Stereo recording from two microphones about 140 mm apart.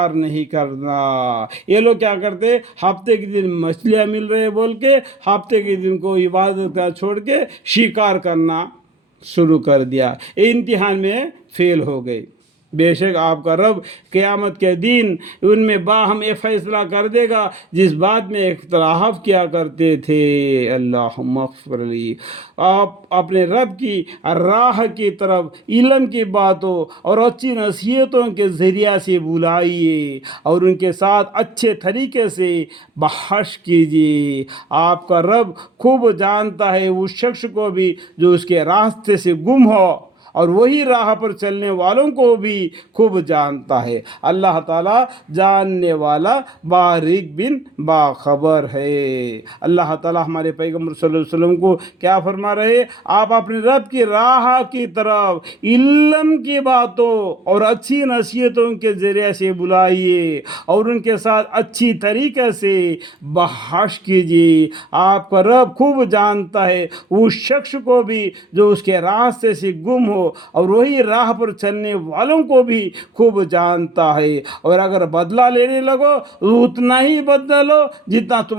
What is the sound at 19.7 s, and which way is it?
A man's voice, 50° right (ahead or behind).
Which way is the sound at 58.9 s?
25° right (ahead or behind).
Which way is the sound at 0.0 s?
50° right (ahead or behind).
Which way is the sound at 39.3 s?
25° right (ahead or behind).